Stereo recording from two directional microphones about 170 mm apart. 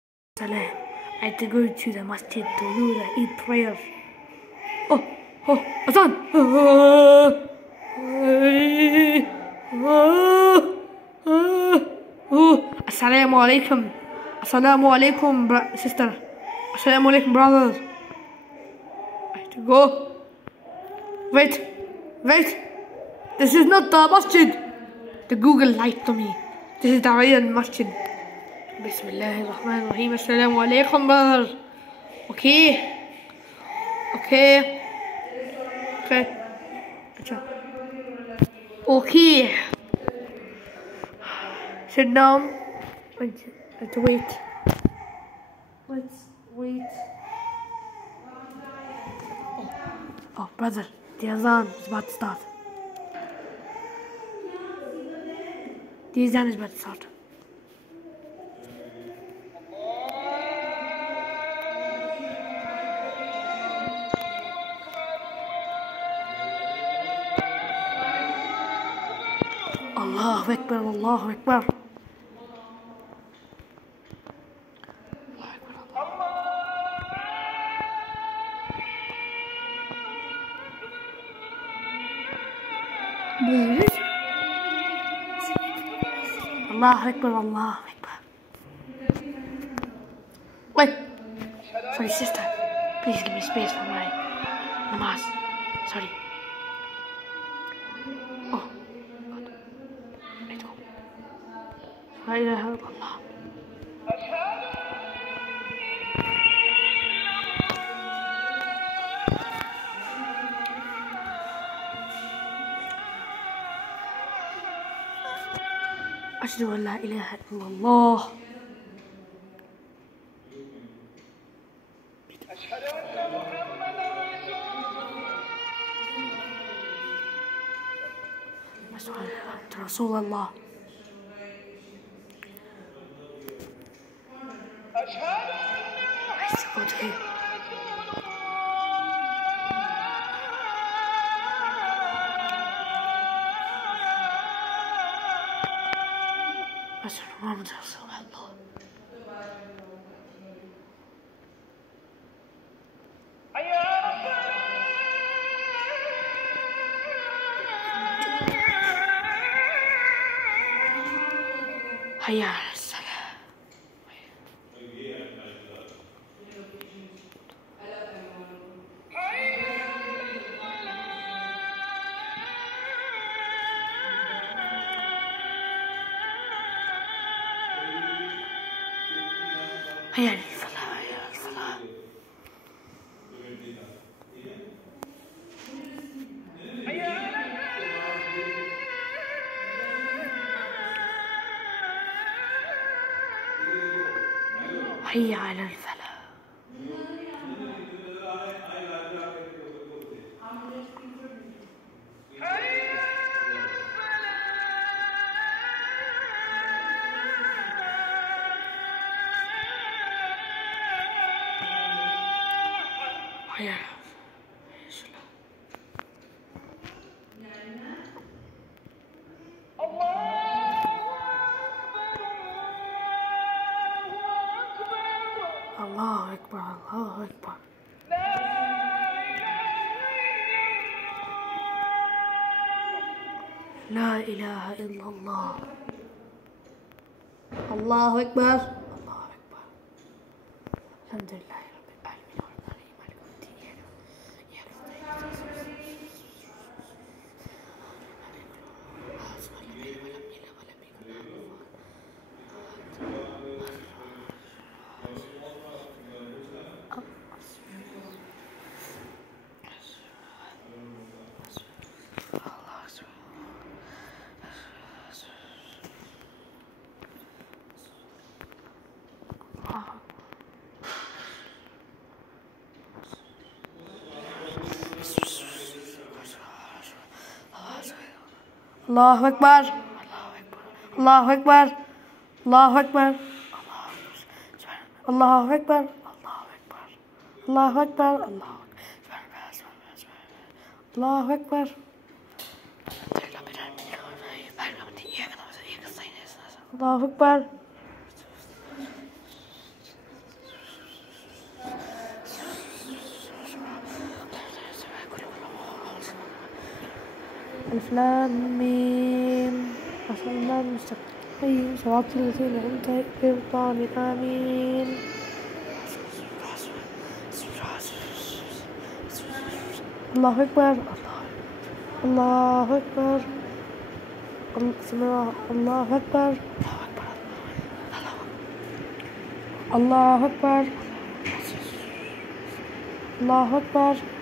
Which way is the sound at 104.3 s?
5° right (ahead or behind).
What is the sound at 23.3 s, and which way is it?
A woman's voice, 25° right (ahead or behind).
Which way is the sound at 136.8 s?
Centre (ahead or behind).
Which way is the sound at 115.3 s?
5° left (ahead or behind).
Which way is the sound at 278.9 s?
Centre (ahead or behind).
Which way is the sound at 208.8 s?
15° left (ahead or behind).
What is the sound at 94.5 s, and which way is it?
Music, 15° right (ahead or behind).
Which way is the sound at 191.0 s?
15° left (ahead or behind).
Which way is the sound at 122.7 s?
Centre (ahead or behind).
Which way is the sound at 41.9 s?
20° right (ahead or behind).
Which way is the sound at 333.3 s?
Centre (ahead or behind).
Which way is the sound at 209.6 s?
Centre (ahead or behind).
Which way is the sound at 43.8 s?
20° right (ahead or behind).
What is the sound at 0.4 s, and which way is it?
Speech, 20° right (ahead or behind).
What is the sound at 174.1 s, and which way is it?
Music, 45° left (ahead or behind).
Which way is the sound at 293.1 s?
Centre (ahead or behind).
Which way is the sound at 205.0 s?
70° left (ahead or behind).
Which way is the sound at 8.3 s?
30° right (ahead or behind).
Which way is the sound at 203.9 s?
70° left (ahead or behind).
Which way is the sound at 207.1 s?
65° left (ahead or behind).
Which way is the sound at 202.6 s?
15° left (ahead or behind).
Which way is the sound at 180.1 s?
5° left (ahead or behind).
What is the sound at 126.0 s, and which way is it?
Music, 55° left (ahead or behind).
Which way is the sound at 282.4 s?
5° right (ahead or behind).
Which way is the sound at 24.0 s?
20° right (ahead or behind).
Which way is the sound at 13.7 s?
10° right (ahead or behind).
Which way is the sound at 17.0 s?
10° right (ahead or behind).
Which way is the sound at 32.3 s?
15° left (ahead or behind).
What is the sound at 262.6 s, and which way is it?
Whispering, centre (ahead or behind).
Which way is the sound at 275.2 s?
Centre (ahead or behind).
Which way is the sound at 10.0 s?
30° right (ahead or behind).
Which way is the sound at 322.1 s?
Centre (ahead or behind).